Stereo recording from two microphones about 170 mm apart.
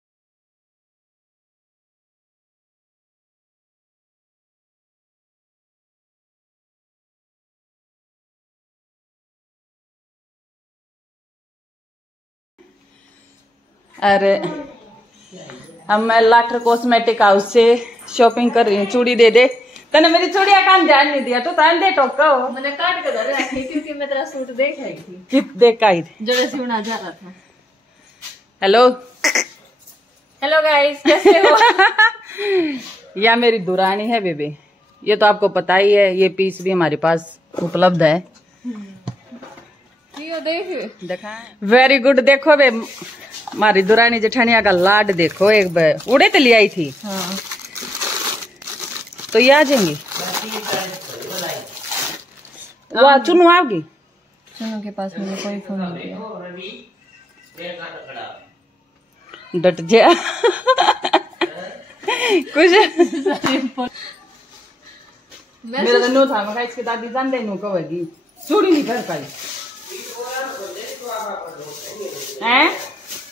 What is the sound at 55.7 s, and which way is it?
Speech, 5° left (ahead or behind).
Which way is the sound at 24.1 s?
35° left (ahead or behind).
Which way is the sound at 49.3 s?
5° right (ahead or behind).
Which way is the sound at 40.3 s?
30° right (ahead or behind).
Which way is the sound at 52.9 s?
20° right (ahead or behind).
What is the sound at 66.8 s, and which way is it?
Speech, 5° right (ahead or behind).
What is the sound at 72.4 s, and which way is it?
Speech, centre (ahead or behind).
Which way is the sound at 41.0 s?
5° right (ahead or behind).